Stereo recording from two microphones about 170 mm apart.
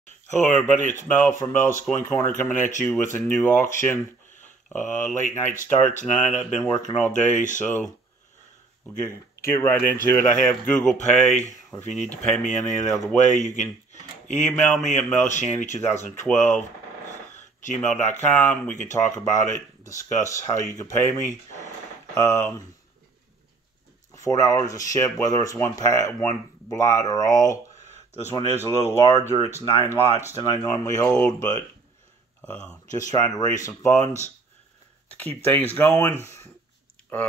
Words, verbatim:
Hello everybody, it's Mel from Mel's Coin Corner coming at you with a new auction. Uh, late night start tonight. I've been working all day, so we'll get get right into it. I have Google Pay, or if you need to pay me any other way, you can email me at mel shandy two thousand twelve gmail dot com. We can talk about it, discuss how you can pay me. Um, four dollars a ship, whether it's one pat, one lot or all. This one is a little larger. It's nine lots than I normally hold, but uh, just trying to raise some funds to keep things going. Uh,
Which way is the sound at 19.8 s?
15° left (ahead or behind).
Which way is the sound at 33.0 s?
20° left (ahead or behind).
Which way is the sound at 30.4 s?
20° left (ahead or behind).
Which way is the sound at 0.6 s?
10° left (ahead or behind).